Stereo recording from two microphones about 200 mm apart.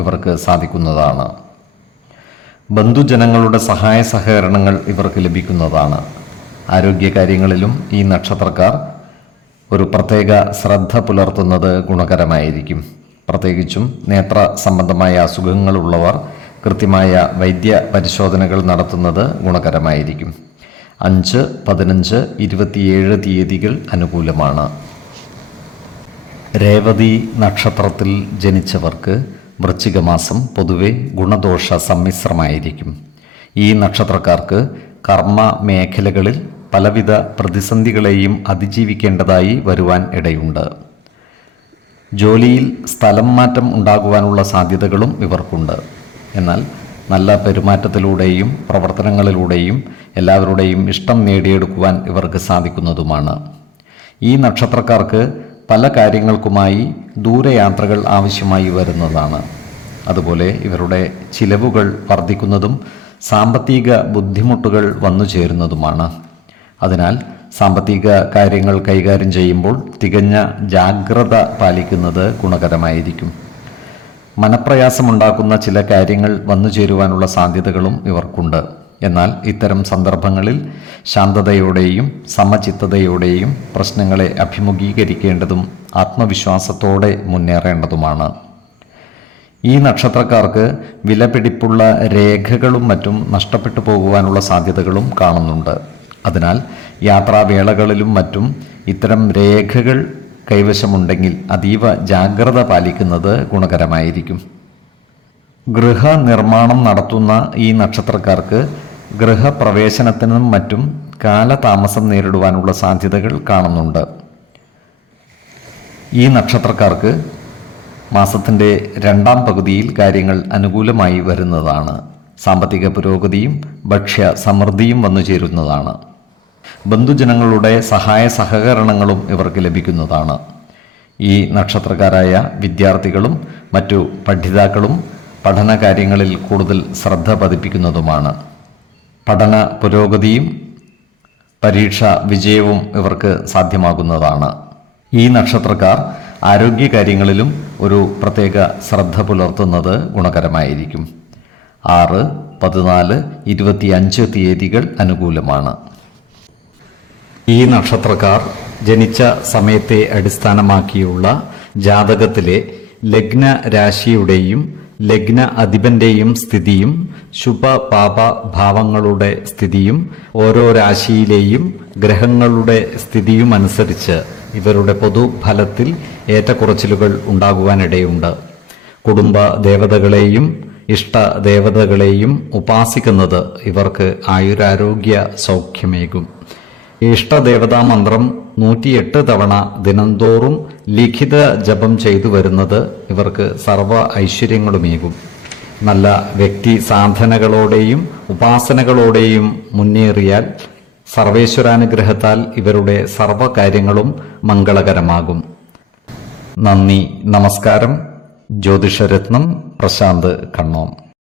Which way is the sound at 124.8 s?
55° left (ahead or behind).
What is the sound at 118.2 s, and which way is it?
A man's voice, 55° left (ahead or behind).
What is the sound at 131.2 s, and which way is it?
A man's voice, 55° left (ahead or behind).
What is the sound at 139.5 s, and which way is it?
A man's voice, 55° left (ahead or behind).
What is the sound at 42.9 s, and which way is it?
A man's voice, 55° left (ahead or behind).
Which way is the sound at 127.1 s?
55° left (ahead or behind).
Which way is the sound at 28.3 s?
50° left (ahead or behind).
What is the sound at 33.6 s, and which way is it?
A man's voice, 50° left (ahead or behind).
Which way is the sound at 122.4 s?
55° left (ahead or behind).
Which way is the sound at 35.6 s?
55° left (ahead or behind).